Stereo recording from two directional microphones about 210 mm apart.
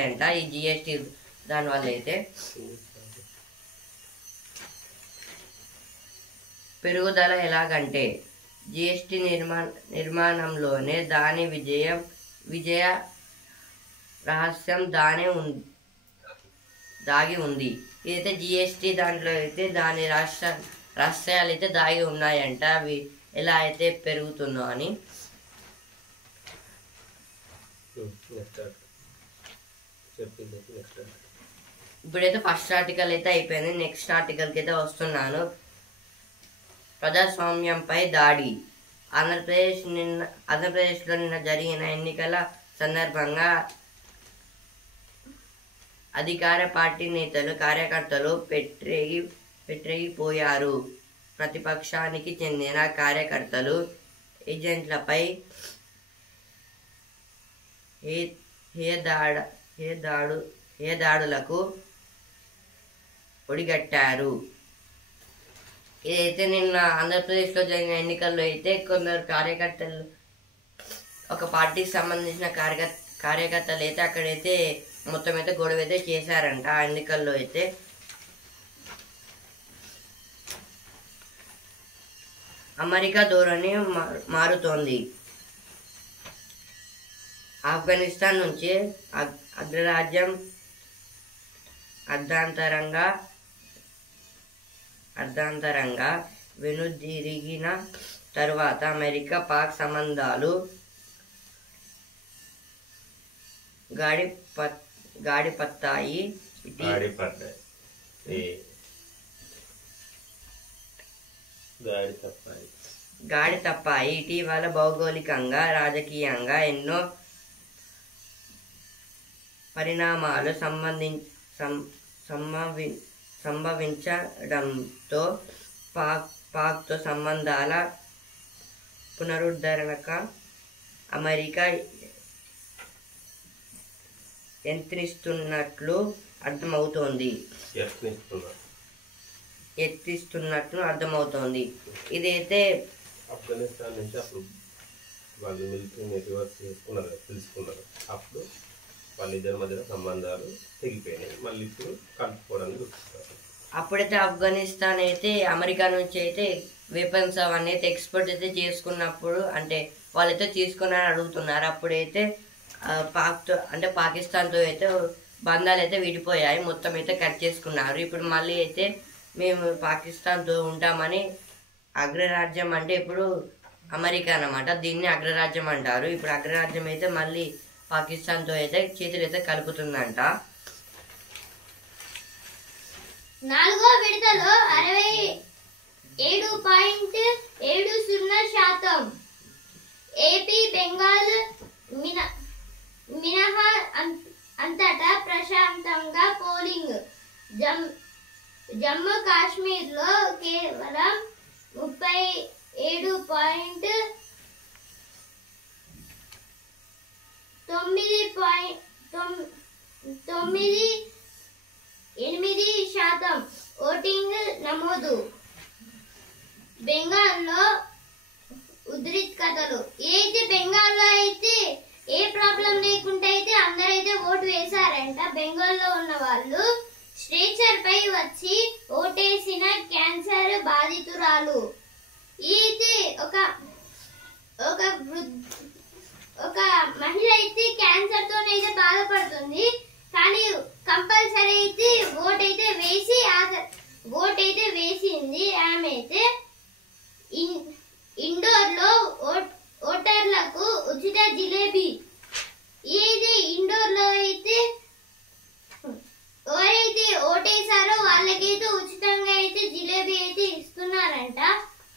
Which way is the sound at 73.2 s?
Centre (ahead or behind).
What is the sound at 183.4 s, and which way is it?
A child's voice, 20° left (ahead or behind).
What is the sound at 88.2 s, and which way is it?
Speech, centre (ahead or behind).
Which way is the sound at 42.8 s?
Centre (ahead or behind).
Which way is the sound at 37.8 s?
Centre (ahead or behind).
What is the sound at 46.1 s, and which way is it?
Speech, centre (ahead or behind).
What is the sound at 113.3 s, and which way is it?
Speech, centre (ahead or behind).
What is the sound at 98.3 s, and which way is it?
Speech, centre (ahead or behind).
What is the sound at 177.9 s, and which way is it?
Speech, centre (ahead or behind).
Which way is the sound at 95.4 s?
Centre (ahead or behind).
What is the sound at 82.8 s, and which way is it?
Speech, 5° right (ahead or behind).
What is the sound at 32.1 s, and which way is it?
Speech, centre (ahead or behind).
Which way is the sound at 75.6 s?
Centre (ahead or behind).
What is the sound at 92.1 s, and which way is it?
Speech, centre (ahead or behind).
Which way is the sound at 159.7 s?
Centre (ahead or behind).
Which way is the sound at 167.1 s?
Centre (ahead or behind).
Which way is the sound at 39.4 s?
Centre (ahead or behind).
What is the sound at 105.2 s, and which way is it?
Speech, centre (ahead or behind).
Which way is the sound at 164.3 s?
Centre (ahead or behind).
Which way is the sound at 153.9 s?
Centre (ahead or behind).